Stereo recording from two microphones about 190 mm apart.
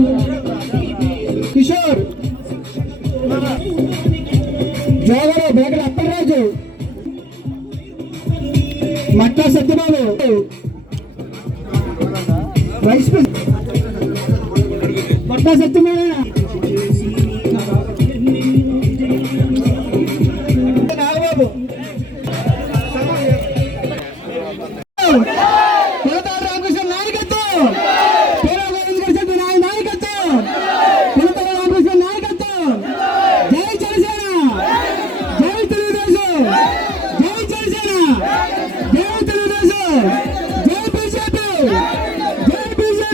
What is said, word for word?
కిషోర్ జోగరు బేగల అప్పలరాజు మట్టా Satyababu vice మట్టా సత్యబాబు నాగబాబు రామకృష్ణ నాయకత్వం నాయకత్వం రామకృష్ణ నాయకత్వం జై జనసేన జై తెలుగుదేశం జై జనసేన జై తెలుగుదేశం జై బీజేపీ జై బీజేపీ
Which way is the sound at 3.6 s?
60° left (ahead or behind).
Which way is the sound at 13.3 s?
60° left (ahead or behind).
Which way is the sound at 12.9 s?
60° left (ahead or behind).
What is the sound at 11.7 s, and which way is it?
Music, 60° left (ahead or behind).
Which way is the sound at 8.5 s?
60° left (ahead or behind).